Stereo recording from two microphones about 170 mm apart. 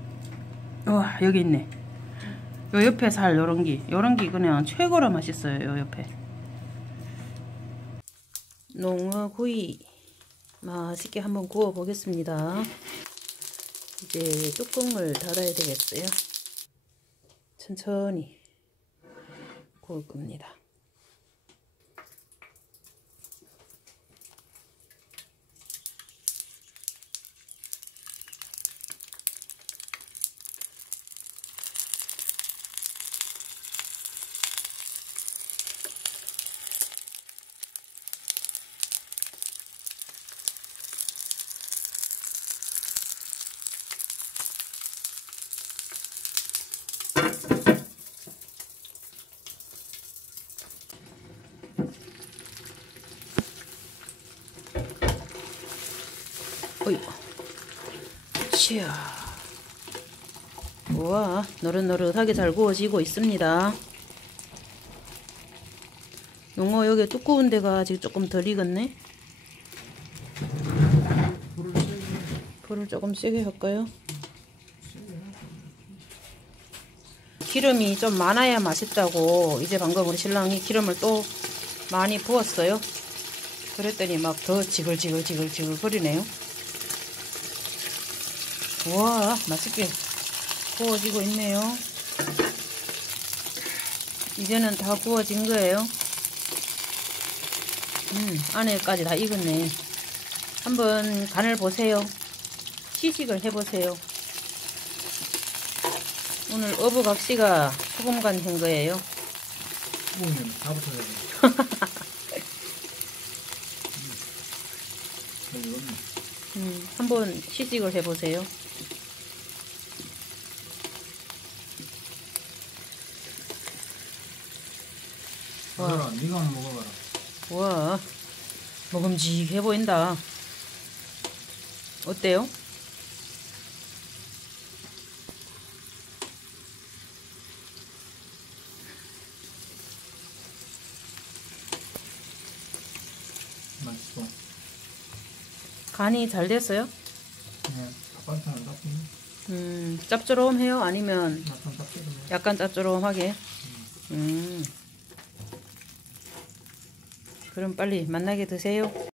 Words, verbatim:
우와, 여기 있네. 요 옆에 살 요런 게 요런 게 그냥 최고로 맛있어요. 요 옆에 농어구이 맛있게 한번 구워 보겠습니다. 이제 뚜껑을 닫아야 되겠어요. 천천히 구울 겁니다. 어이구, 치아. 우와, 노릇노릇하게 잘 구워지고 있습니다. 농어 여기 두꺼운 데가 아직 조금 덜 익었네. 불을 조금 세게 할까요? 기름이 좀 많아야 맛있다고 이제 방금 우리 신랑이 기름을 또 많이 부었어요. 그랬더니 막 더 지글지글지글지글 거리네요. 우와, 맛있게 구워지고 있네요. 이제는 다 구워진 거예요. 음, 안에까지 다 익었네. 한번 간을 보세요. 시식을 해보세요. 오늘 어부각시가 소금간 한 거예요. 소금은 다 붙어야 돼. 음, 한번 시식을 해보세요. 와, 네가 한번 먹어봐라. 와, 먹음직해 보인다. 어때요? 맛있어. 간이 잘 됐어요? 네, 짭짤한 짭짤. 음, 짭조름해요? 아니면 약간 짭조름해. 약간 짭조름하게? 음. 음. 그럼 빨리 만나게 드세요.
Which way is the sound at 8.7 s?
Centre (ahead or behind).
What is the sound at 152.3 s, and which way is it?
Speech, 5° left (ahead or behind).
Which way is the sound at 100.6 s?
5° left (ahead or behind).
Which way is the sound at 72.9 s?
20° right (ahead or behind).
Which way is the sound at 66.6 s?
20° left (ahead or behind).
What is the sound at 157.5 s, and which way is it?
Speech, 5° left (ahead or behind).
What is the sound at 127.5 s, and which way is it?
Speech, 5° left (ahead or behind).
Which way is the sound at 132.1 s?
Centre (ahead or behind).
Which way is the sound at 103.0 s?
5° left (ahead or behind).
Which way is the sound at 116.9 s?
5° left (ahead or behind).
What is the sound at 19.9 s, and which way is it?
Speech, 5° left (ahead or behind).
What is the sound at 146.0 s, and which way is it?
Speech, 10° left (ahead or behind).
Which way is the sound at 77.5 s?
Centre (ahead or behind).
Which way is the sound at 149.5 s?
5° left (ahead or behind).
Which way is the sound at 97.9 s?
Centre (ahead or behind).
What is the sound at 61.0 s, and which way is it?
Speech, centre (ahead or behind).